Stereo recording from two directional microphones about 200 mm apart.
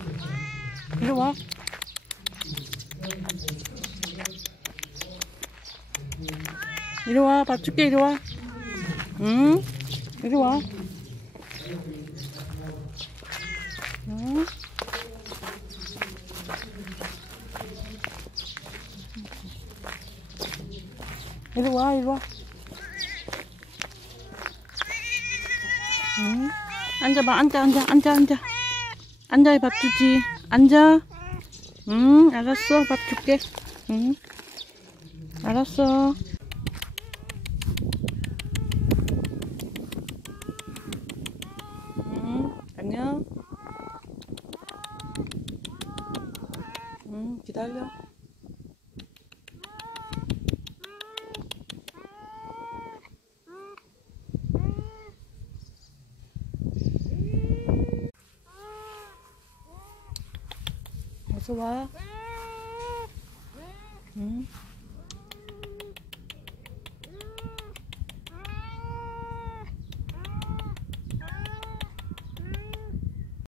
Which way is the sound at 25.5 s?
40° left (ahead or behind).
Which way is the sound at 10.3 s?
15° left (ahead or behind).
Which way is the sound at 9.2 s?
Centre (ahead or behind).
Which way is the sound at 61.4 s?
5° right (ahead or behind).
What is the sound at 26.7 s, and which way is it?
Speech, centre (ahead or behind).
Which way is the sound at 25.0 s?
40° left (ahead or behind).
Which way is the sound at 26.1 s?
10° left (ahead or behind).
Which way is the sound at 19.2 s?
10° right (ahead or behind).